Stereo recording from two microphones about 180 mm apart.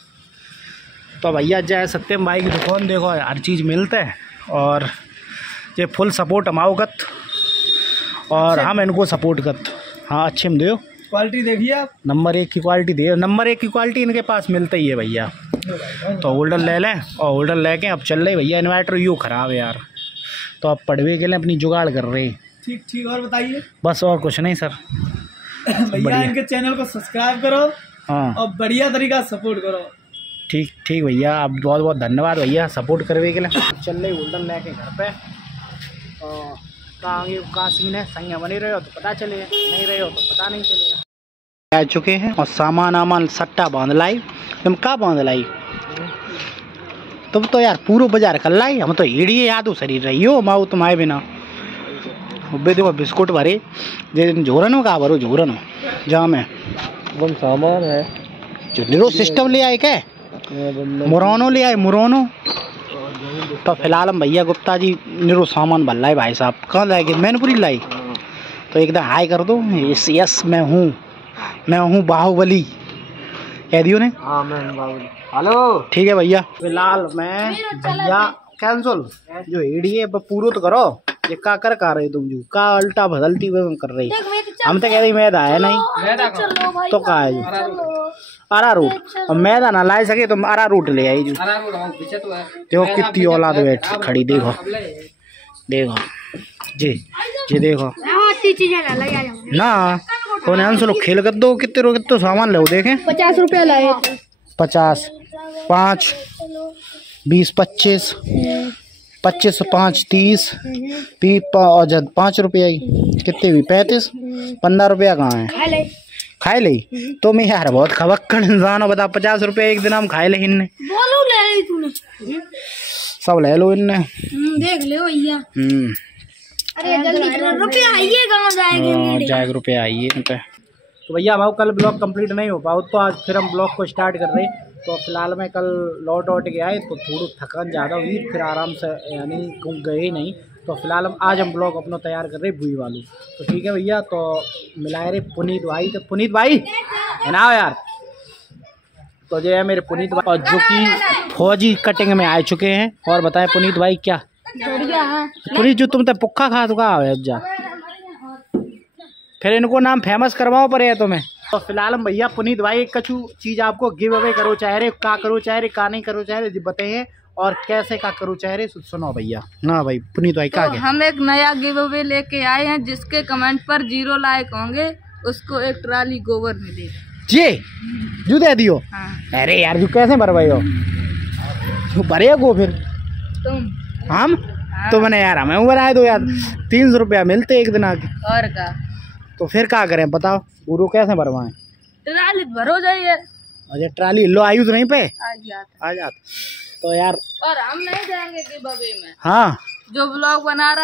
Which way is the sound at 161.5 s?
Centre (ahead or behind).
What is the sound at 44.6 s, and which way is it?
Speech, 15° left (ahead or behind).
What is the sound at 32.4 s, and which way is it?
Speech, 5° left (ahead or behind).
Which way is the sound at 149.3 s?
Centre (ahead or behind).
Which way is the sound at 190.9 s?
15° left (ahead or behind).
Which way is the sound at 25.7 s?
10° left (ahead or behind).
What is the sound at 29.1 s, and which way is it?
Speech, 30° left (ahead or behind).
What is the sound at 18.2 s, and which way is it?
Speech, 30° left (ahead or behind).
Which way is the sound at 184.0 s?
10° left (ahead or behind).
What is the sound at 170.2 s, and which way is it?
A woman's voice, 10° right (ahead or behind).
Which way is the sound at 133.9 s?
Centre (ahead or behind).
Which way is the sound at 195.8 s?
15° right (ahead or behind).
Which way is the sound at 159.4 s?
5° left (ahead or behind).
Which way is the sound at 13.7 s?
25° right (ahead or behind).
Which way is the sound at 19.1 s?
15° right (ahead or behind).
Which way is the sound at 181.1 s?
60° right (ahead or behind).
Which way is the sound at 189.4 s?
15° right (ahead or behind).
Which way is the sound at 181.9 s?
50° right (ahead or behind).